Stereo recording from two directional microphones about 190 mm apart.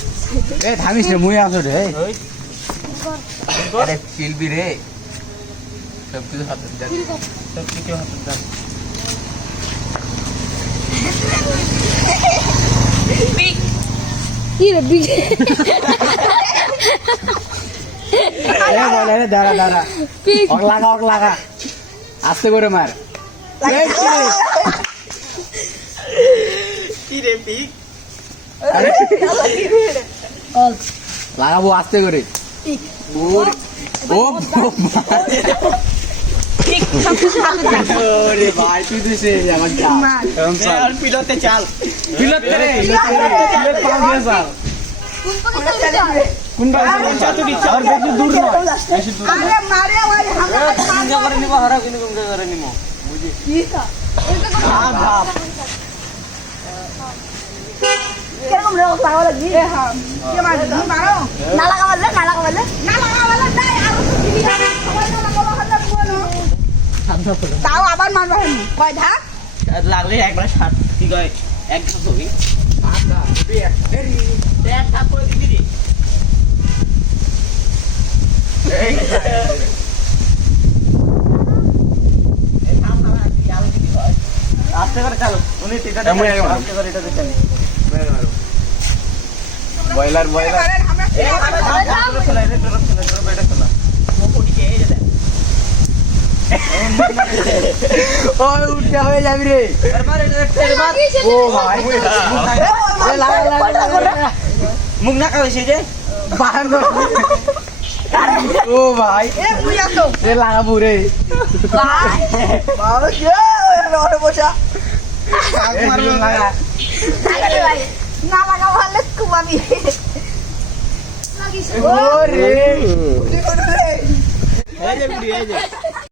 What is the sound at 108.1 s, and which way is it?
Speech, 15° right (ahead or behind).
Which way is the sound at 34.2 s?
50° left (ahead or behind).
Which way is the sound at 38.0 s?
40° left (ahead or behind).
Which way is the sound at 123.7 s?
20° right (ahead or behind).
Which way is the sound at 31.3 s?
50° left (ahead or behind).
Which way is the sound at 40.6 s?
35° right (ahead or behind).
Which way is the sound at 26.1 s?
15° right (ahead or behind).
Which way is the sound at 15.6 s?
60° left (ahead or behind).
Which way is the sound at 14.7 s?
40° left (ahead or behind).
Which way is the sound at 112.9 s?
10° right (ahead or behind).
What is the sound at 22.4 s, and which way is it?
Speech, 45° left (ahead or behind).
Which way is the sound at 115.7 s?
50° right (ahead or behind).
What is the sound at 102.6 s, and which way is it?
Speech, 15° right (ahead or behind).